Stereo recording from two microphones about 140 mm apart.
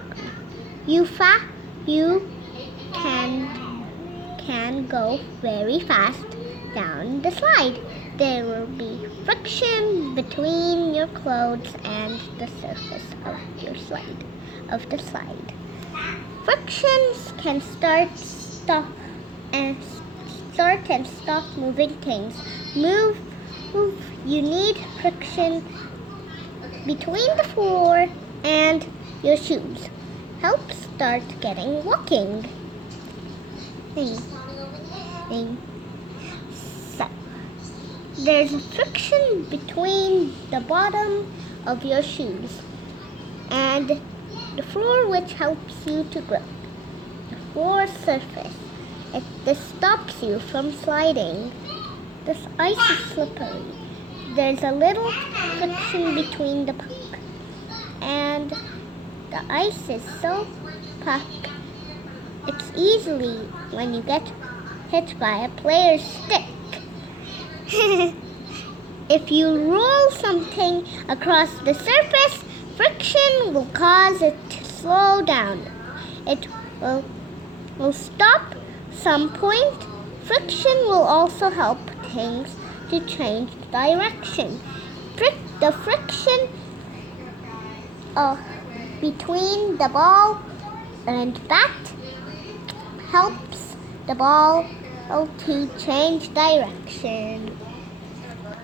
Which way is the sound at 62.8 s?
10° right (ahead or behind).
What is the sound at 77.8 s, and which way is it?
A child's voice, 15° right (ahead or behind).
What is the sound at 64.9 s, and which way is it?
A child's voice, 15° right (ahead or behind).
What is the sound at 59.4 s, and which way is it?
A child's voice, 15° right (ahead or behind).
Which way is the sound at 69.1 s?
20° right (ahead or behind).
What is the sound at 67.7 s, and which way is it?
Babbling, 25° right (ahead or behind).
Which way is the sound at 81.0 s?
20° right (ahead or behind).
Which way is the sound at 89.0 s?
10° right (ahead or behind).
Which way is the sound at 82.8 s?
15° right (ahead or behind).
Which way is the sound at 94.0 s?
10° right (ahead or behind).